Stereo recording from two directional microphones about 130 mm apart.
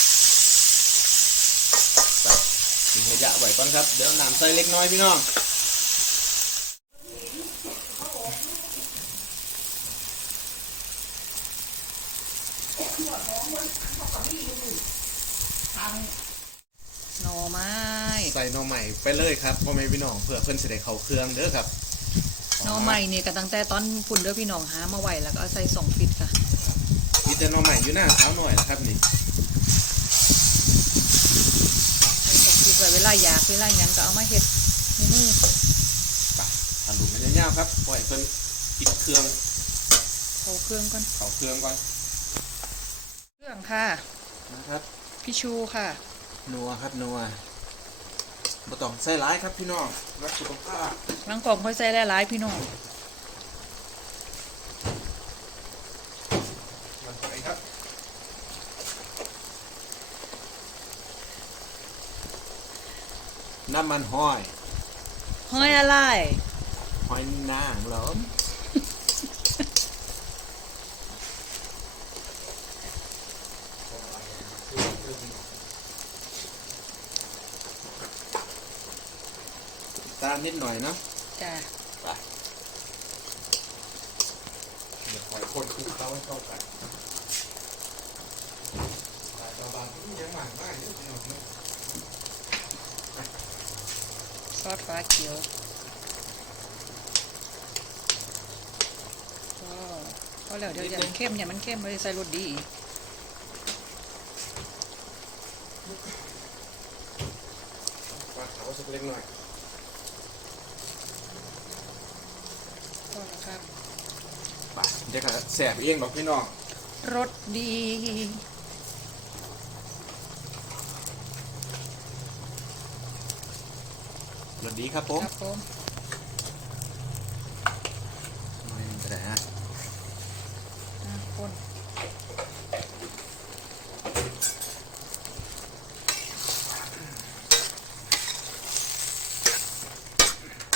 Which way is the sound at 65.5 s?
Centre (ahead or behind).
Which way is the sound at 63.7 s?
30° left (ahead or behind).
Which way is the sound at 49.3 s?
30° left (ahead or behind).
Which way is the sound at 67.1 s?
45° left (ahead or behind).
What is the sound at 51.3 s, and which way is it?
Speech, centre (ahead or behind).